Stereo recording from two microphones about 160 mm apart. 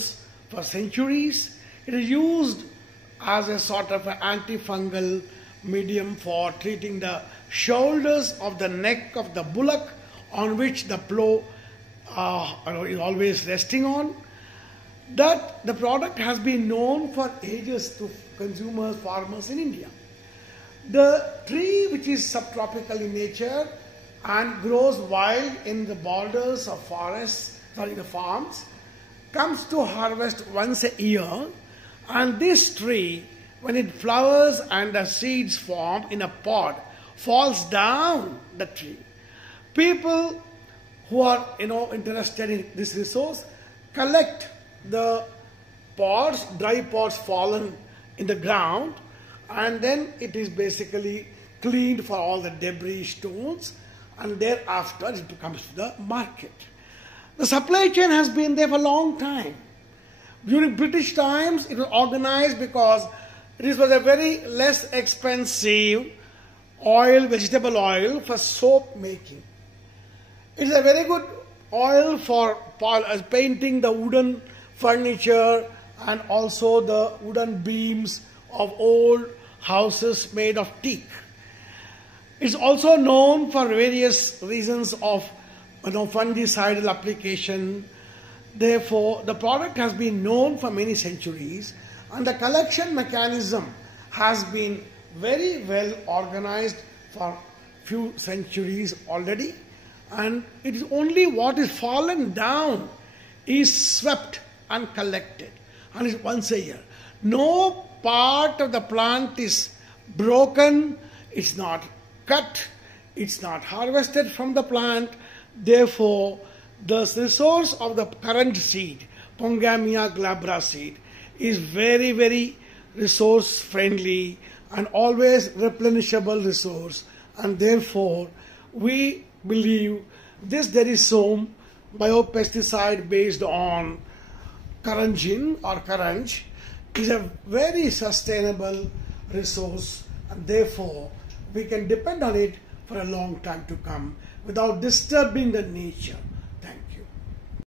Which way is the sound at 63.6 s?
15° right (ahead or behind).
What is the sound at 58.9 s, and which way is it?
A man's voice, 15° right (ahead or behind).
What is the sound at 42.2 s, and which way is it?
A man's voice, 15° right (ahead or behind).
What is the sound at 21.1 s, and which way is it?
A man's voice, 15° right (ahead or behind).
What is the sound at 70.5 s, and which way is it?
A woman's voice, 25° right (ahead or behind).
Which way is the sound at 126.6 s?
15° right (ahead or behind).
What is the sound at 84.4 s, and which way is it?
A man's voice, 15° right (ahead or behind).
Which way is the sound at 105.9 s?
Centre (ahead or behind).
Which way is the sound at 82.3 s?
10° right (ahead or behind).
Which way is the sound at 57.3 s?
Centre (ahead or behind).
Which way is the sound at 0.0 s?
10° right (ahead or behind).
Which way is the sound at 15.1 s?
10° right (ahead or behind).